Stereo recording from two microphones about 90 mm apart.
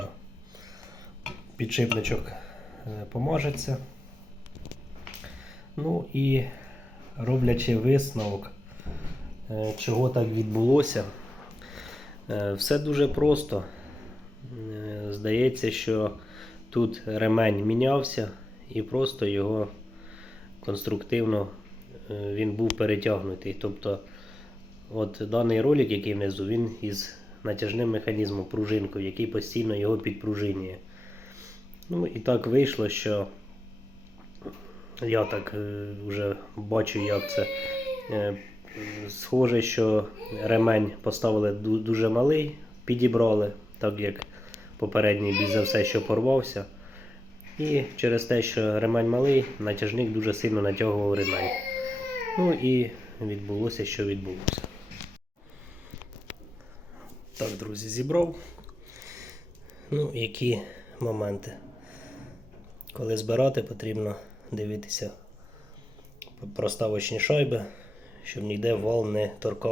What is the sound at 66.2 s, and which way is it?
Speech, 25° right (ahead or behind).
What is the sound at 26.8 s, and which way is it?
Speech, 35° right (ahead or behind).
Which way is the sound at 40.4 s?
15° right (ahead or behind).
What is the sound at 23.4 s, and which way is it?
Speech, 15° right (ahead or behind).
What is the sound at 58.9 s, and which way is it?
Sniff, 35° right (ahead or behind).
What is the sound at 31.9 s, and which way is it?
Speech, 25° right (ahead or behind).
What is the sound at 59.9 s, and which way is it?
Speech, 30° right (ahead or behind).